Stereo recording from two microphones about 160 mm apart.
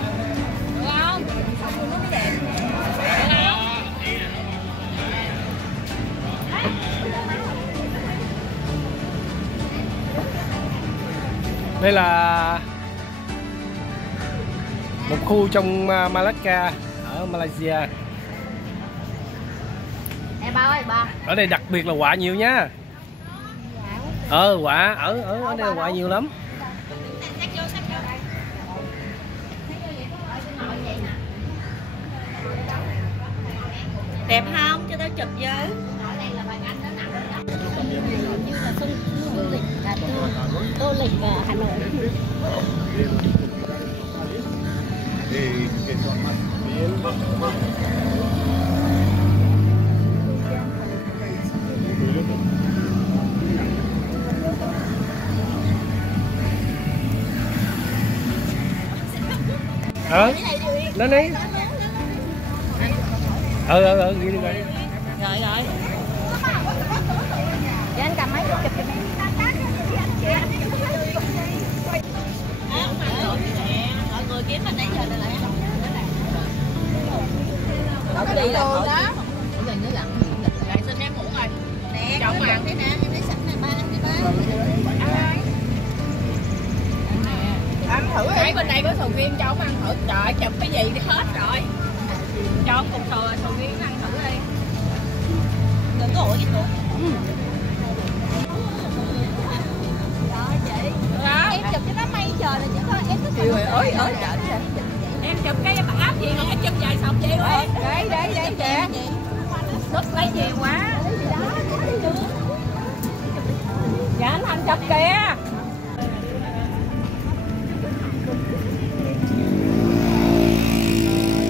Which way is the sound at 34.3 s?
30° right (ahead or behind).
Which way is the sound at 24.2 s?
10° right (ahead or behind).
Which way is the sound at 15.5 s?
Centre (ahead or behind).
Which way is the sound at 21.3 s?
5° right (ahead or behind).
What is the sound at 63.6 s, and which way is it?
Speech, centre (ahead or behind).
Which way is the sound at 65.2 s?
25° right (ahead or behind).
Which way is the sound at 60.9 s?
5° right (ahead or behind).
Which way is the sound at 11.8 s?
Centre (ahead or behind).